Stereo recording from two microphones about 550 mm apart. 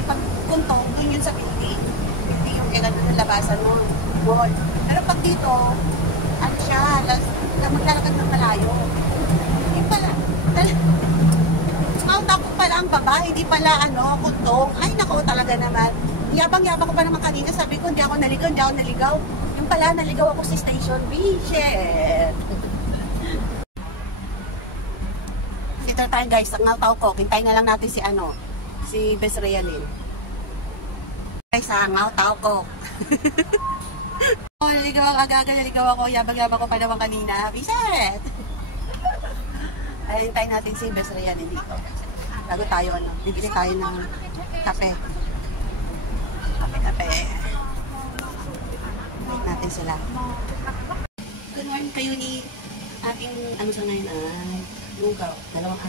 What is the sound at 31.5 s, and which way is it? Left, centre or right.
Speech, left.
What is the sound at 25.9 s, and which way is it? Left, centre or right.
Speech, left.